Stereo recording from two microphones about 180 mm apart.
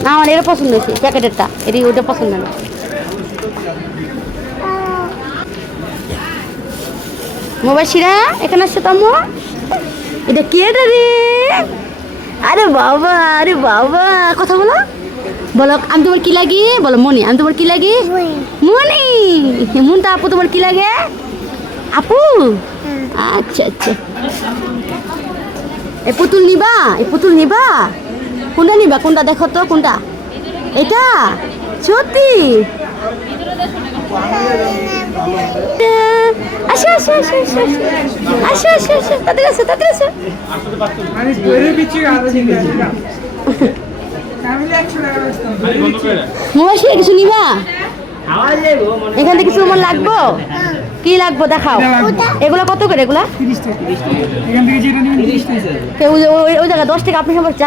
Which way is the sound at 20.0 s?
15° right (ahead or behind).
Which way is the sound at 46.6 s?
25° right (ahead or behind).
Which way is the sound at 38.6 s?
Centre (ahead or behind).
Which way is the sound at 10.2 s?
20° right (ahead or behind).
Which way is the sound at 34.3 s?
15° right (ahead or behind).